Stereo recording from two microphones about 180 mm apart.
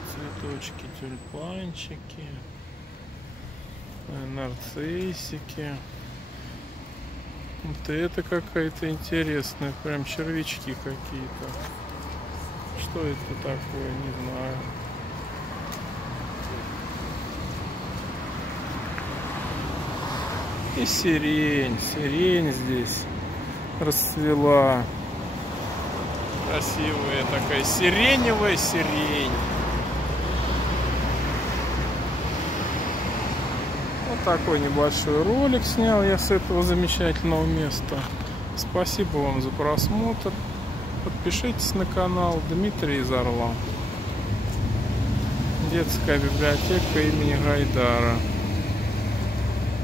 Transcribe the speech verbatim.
Цветочки, тюльпанчики, нарциссики. Вот это какая-то интересная, прям червячки какие-то. Что это такое, не знаю. И сирень, сирень здесь расцвела. Красивая такая сиреневая сирень. Вот такой небольшой ролик снял я с этого замечательного места. Спасибо вам за просмотр. Подпишитесь на канал Дмитрий из Орла. Детская библиотека имени Гайдара.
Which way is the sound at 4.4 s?
5° left (ahead or behind).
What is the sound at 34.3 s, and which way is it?
Speech, 15° left (ahead or behind).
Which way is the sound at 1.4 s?
5° right (ahead or behind).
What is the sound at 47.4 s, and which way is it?
Speech, 5° right (ahead or behind).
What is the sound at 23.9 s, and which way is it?
Speech, 15° left (ahead or behind).